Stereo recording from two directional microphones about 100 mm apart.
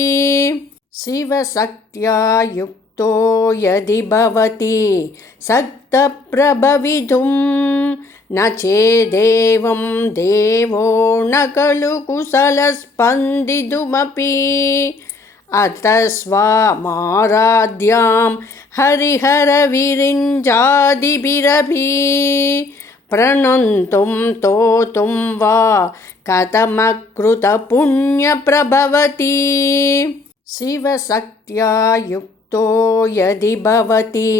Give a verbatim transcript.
शिवशक्त्या युक्तो यदि भवति सक्तप्रभवितुं न चेदेवं देवो न खलु कुशलस्पन्दितुमपि अत स्वामाराध्यां हरिहरविरिञ्जादिभिरपि प्रणन्तुं स्तोतुं वा कथमकृतपुण्यप्रभवति शिवशक्त्या युक्तो यदि भवति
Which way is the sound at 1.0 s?
35° left (ahead or behind).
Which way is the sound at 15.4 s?
30° left (ahead or behind).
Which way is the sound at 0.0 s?
30° left (ahead or behind).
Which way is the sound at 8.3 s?
30° left (ahead or behind).